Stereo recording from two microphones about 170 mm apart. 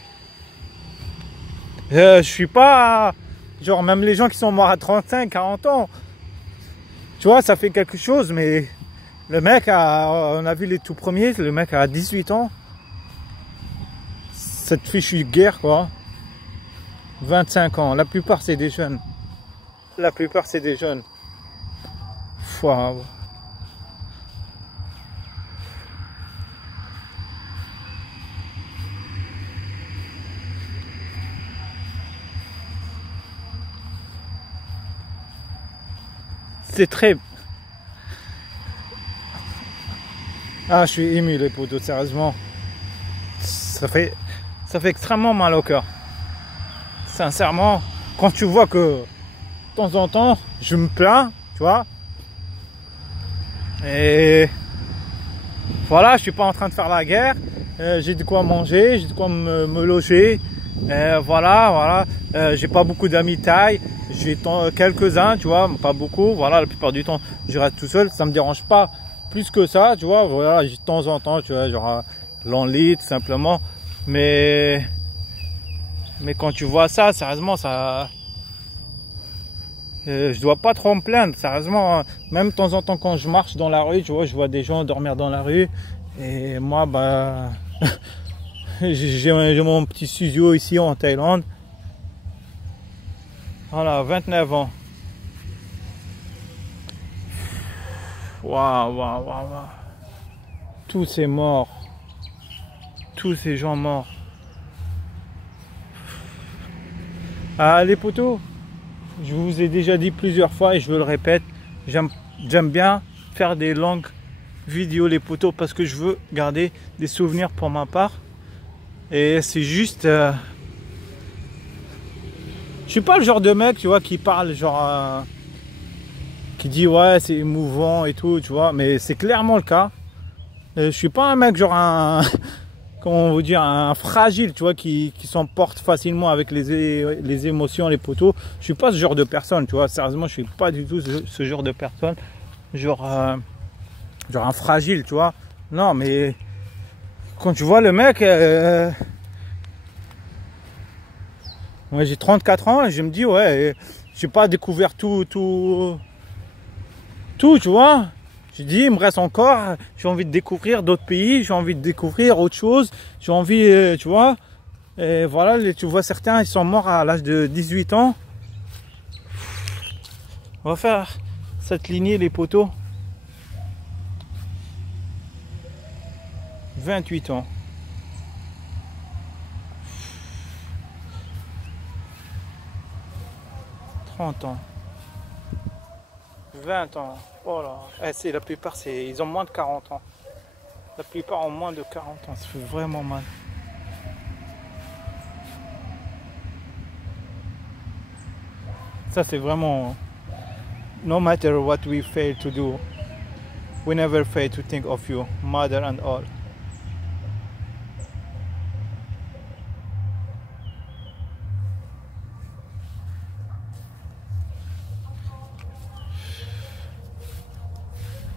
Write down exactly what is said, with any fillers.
Euh, je suis pas... Genre, même les gens qui sont morts à trente-cinq, quarante ans, tu vois, ça fait quelque chose, mais le mec a... On a vu les tout premiers, le mec a dix-huit ans. Cette fichue guerre, quoi. vingt-cinq ans. La plupart, c'est des jeunes. La plupart, c'est des jeunes. Wow. C'est très... Ah, je suis ému, les potos, sérieusement. Ça fait, ça fait extrêmement mal au cœur. Sincèrement, quand tu vois que, de temps en temps, je me plains, tu vois. Et voilà, je suis pas en train de faire la guerre. Euh, j'ai de quoi manger, j'ai de quoi me, me loger. Euh, voilà, voilà. Euh, j'ai pas beaucoup d'amis taille. J'ai quelques-uns, tu vois, pas beaucoup. Voilà, la plupart du temps, je reste tout seul. Ça me dérange pas plus que ça, tu vois. Voilà, de temps en temps, tu vois, genre l'enlit, tout simplement. Mais, mais quand tu vois ça, sérieusement, ça, euh, je dois pas trop me plaindre, sérieusement. Même de temps en temps, quand je marche dans la rue, tu vois, je vois des gens dormir dans la rue. Et moi, bah, j'ai mon petit studio ici en Thaïlande. Voilà, vingt-neuf ans. Waouh, waouh, waouh, waouh. Tous ces morts. Tous ces gens morts. Ah, les potos, je vous ai déjà dit plusieurs fois et je le répète, j'aime j'aime bien faire des longues vidéos, les potos, parce que je veux garder des souvenirs pour ma part. Et c'est juste... Euh, je suis pas le genre de mec, tu vois, qui parle genre... Euh, qui dit ouais, c'est émouvant et tout, tu vois. Mais c'est clairement le cas. Euh, je suis pas un mec genre un... comment vous dire, un fragile, tu vois, qui, qui s'emporte facilement avec les, les émotions, les potos. Je suis pas ce genre de personne, tu vois. Sérieusement, je suis pas du tout ce, ce genre de personne. Genre... Euh, genre un fragile, tu vois. Non, mais... Quand tu vois le mec... Euh, ouais, j'ai trente-quatre ans et je me dis, ouais, j'ai pas découvert tout, tout, tout, tu vois. Je dis, il me reste encore, j'ai envie de découvrir d'autres pays, j'ai envie de découvrir autre chose, j'ai envie, tu vois. Et voilà, tu vois, certains, ils sont morts à l'âge de dix-huit ans. On va faire cette lignée, les poteaux. vingt-huit ans. trente ans. vingt ans. Oh là. Eh, c'est, la plupart, c'est, ils ont moins de quarante ans. La plupart ont moins de quarante ans. Ça fait vraiment mal. Ça, c'est vraiment... No matter what we fail to do, we never fail to think of you, mother and all.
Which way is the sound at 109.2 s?
35° left (ahead or behind).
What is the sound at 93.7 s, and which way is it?
Speech, 10° left (ahead or behind).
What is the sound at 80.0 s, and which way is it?
Speech, 5° left (ahead or behind).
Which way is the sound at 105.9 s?
10° left (ahead or behind).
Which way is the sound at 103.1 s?
10° left (ahead or behind).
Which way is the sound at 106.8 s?
60° right (ahead or behind).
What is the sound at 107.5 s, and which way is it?
Speech, 10° left (ahead or behind).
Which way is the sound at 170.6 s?
Centre (ahead or behind).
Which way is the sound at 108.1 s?
30° left (ahead or behind).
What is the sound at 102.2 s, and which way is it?
Bird, 60° left (ahead or behind).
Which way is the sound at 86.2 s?
20° left (ahead or behind).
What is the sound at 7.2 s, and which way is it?
Speech, 25° left (ahead or behind).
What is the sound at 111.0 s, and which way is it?
Speech, 10° left (ahead or behind).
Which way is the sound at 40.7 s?
25° left (ahead or behind).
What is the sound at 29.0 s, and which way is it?
Vehicle, 50° right (ahead or behind).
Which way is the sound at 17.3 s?
25° left (ahead or behind).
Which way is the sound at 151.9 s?
30° left (ahead or behind).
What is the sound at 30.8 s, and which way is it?
Music, 60° right (ahead or behind).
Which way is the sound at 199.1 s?
10° left (ahead or behind).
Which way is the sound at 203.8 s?
5° left (ahead or behind).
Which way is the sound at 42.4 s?
50° right (ahead or behind).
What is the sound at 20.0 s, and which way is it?
Speech, 15° left (ahead or behind).